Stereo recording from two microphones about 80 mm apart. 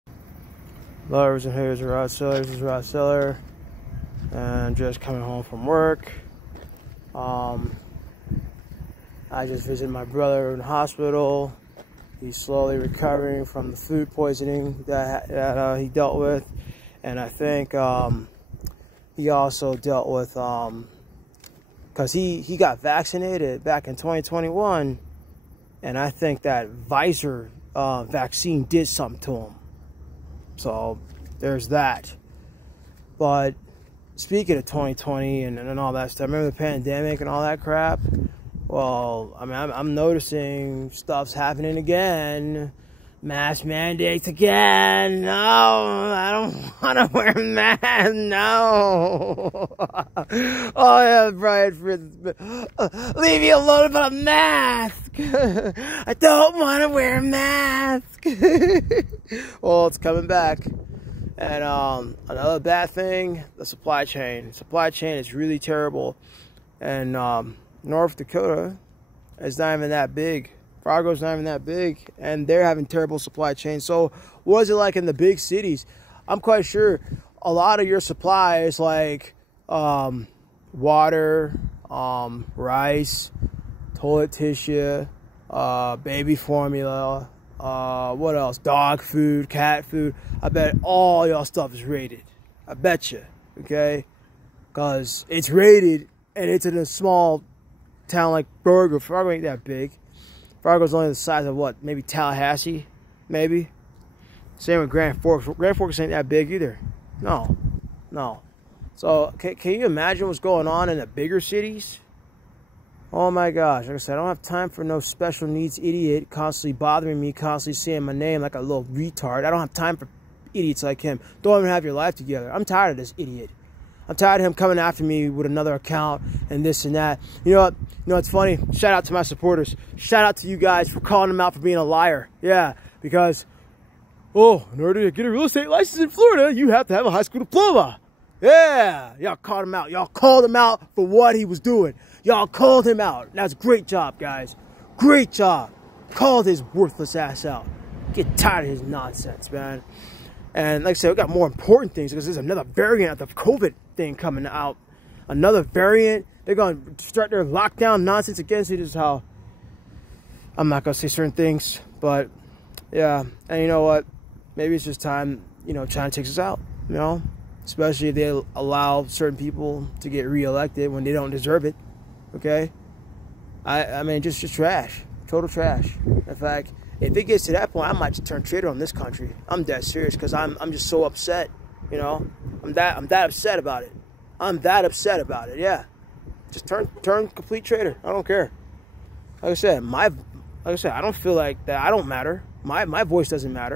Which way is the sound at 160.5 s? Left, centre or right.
Centre.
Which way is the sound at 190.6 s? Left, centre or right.
Left.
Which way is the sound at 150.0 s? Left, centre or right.
Left.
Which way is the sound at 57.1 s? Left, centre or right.
Centre.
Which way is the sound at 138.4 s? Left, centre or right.
Centre.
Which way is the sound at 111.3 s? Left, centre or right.
Left.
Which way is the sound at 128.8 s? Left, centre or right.
Centre.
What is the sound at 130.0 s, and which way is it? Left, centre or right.
Speech, left.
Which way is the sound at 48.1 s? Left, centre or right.
Left.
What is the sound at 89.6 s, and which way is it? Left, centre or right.
Speech, left.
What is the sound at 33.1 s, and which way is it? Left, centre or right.
Speech, left.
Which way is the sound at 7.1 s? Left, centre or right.
Left.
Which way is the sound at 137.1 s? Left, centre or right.
Centre.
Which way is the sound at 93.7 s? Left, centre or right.
Left.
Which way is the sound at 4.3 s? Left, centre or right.
Left.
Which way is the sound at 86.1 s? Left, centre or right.
Left.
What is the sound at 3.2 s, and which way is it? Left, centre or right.
Speech, left.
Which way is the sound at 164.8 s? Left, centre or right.
Left.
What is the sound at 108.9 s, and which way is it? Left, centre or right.
Speech, left.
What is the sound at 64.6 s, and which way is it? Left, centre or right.
A man's voice, left.